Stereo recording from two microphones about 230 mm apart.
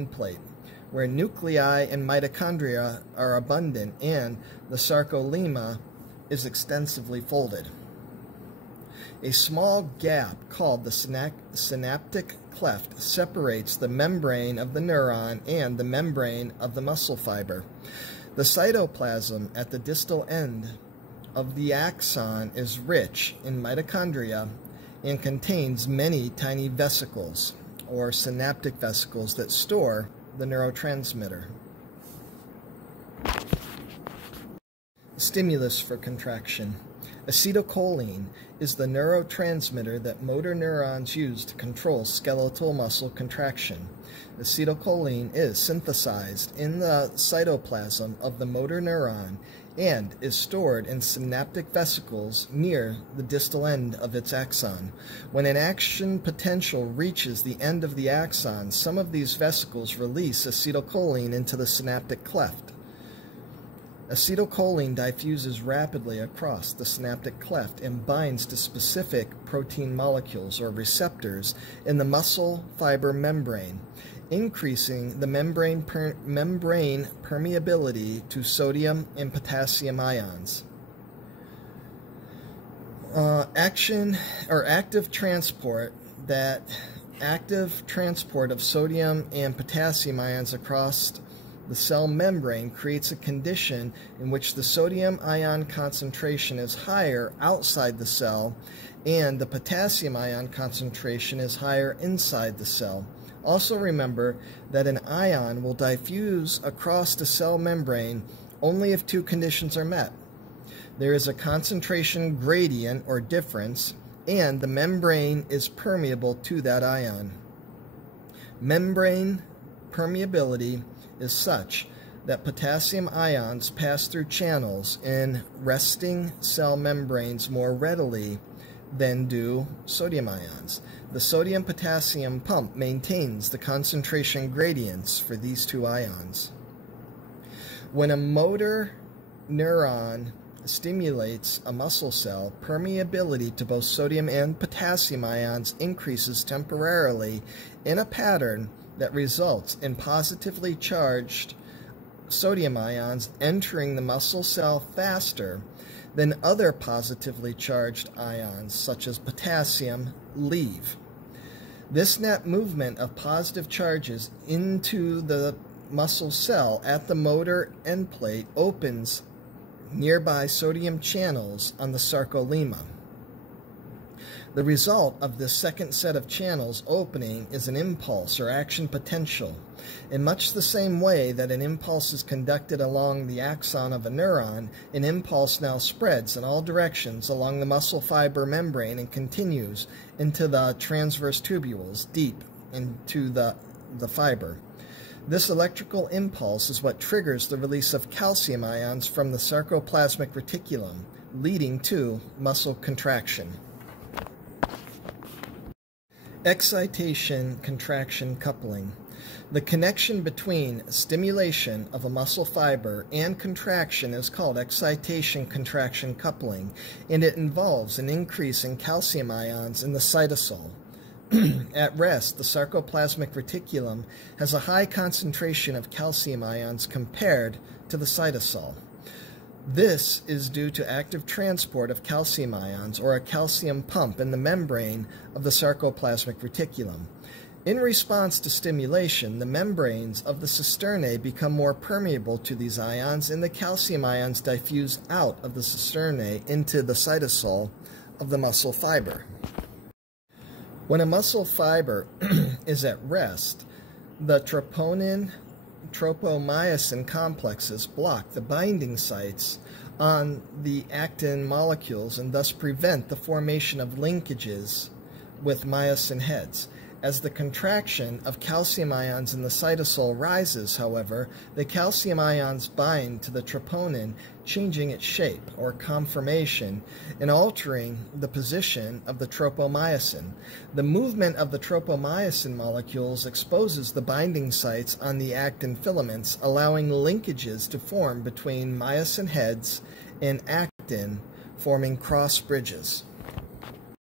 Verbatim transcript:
plate, where nuclei and mitochondria are abundant and the sarcolemma is extensively folded. A small gap called the synaptic cleft separates the membrane of the neuron and the membrane of the muscle fiber. The cytoplasm at the distal end of the axon is rich in mitochondria and contains many tiny vesicles, or synaptic vesicles, that store the neurotransmitter. Stimulus for contraction. Acetylcholine is the neurotransmitter that motor neurons use to control skeletal muscle contraction. Acetylcholine is synthesized in the cytoplasm of the motor neuron and is stored in synaptic vesicles near the distal end of its axon. When an action potential reaches the end of the axon, some of these vesicles release acetylcholine into the synaptic cleft. Acetylcholine diffuses rapidly across the synaptic cleft and binds to specific protein molecules or receptors in the muscle fiber membrane, increasing the membrane, per membrane permeability to sodium and potassium ions. Uh, action or active transport that active transport of sodium and potassium ions across the cell membrane creates a condition in which the sodium ion concentration is higher outside the cell and the potassium ion concentration is higher inside the cell. Also remember that an ion will diffuse across the cell membrane only if two conditions are met. There is a concentration gradient or difference, and the membrane is permeable to that ion. Membrane permeability is such that potassium ions pass through channels in resting cell membranes more readily than do sodium ions. The sodium-potassium pump maintains the concentration gradients for these two ions. When a motor neuron stimulates a muscle cell, permeability to both sodium and potassium ions increases temporarily in a pattern that results in positively charged sodium ions entering the muscle cell faster than other positively charged ions, such as potassium, leave. This net movement of positive charges into the muscle cell at the motor end plate opens nearby sodium channels on the sarcolemma. The result of this second set of channels opening is an impulse or action potential. In much the same way that an impulse is conducted along the axon of a neuron, an impulse now spreads in all directions along the muscle fiber membrane and continues into the transverse tubules, deep into the, the fiber. This electrical impulse is what triggers the release of calcium ions from the sarcoplasmic reticulum, leading to muscle contraction. Excitation-contraction coupling. The connection between stimulation of a muscle fiber and contraction is called excitation-contraction coupling, and it involves an increase in calcium ions in the cytosol. At rest, the sarcoplasmic reticulum has a high concentration of calcium ions compared to the cytosol. This is due to active transport of calcium ions, or a calcium pump, in the membrane of the sarcoplasmic reticulum. In response to stimulation, the membranes of the cisternae become more permeable to these ions, and the calcium ions diffuse out of the cisternae into the cytosol of the muscle fiber. When a muscle fiber is at rest, the troponin tropomyosin complexes block the binding sites on the actin molecules and thus prevent the formation of linkages with myosin heads. As the contraction of calcium ions in the cytosol rises, however, the calcium ions bind to the troponin, changing its shape or conformation and altering the position of the tropomyosin. The movement of the tropomyosin molecules exposes the binding sites on the actin filaments, allowing linkages to form between myosin heads and actin, forming cross bridges.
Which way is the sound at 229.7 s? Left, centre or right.
Right.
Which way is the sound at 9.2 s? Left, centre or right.
Right.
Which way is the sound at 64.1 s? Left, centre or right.
Right.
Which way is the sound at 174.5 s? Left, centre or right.
Right.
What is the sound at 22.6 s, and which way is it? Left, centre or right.
Speech, right.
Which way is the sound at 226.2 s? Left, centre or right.
Right.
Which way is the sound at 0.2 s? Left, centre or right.
Right.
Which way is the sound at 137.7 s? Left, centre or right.
Right.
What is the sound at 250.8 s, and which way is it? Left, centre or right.
Speech, right.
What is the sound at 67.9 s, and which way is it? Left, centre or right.
Speech, right.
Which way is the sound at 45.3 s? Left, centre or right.
Right.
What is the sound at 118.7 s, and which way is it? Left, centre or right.
Speech, right.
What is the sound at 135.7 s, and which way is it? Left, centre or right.
Speech, right.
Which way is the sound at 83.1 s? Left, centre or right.
Right.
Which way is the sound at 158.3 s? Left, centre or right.
Right.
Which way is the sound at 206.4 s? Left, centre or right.
Right.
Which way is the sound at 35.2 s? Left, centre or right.
Right.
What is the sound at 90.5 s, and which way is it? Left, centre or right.
Speech, right.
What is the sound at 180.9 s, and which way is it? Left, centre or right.
Speech, right.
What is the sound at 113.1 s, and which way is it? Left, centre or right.
Speech, right.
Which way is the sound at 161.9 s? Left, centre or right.
Right.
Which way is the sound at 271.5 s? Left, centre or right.
Right.